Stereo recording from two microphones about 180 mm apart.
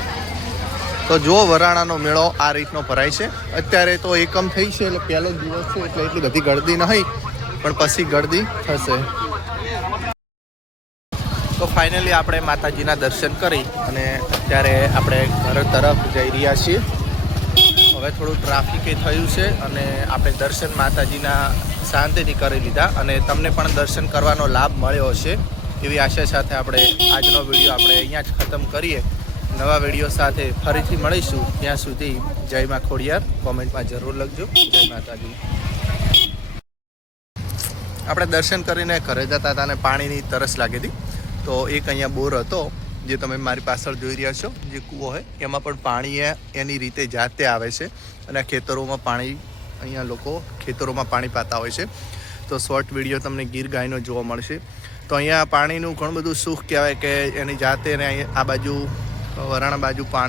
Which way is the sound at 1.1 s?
15° right (ahead or behind).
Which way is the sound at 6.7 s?
15° right (ahead or behind).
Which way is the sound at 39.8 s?
15° right (ahead or behind).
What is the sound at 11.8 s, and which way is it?
Speech, 5° right (ahead or behind).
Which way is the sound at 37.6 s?
10° right (ahead or behind).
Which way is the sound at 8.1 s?
25° right (ahead or behind).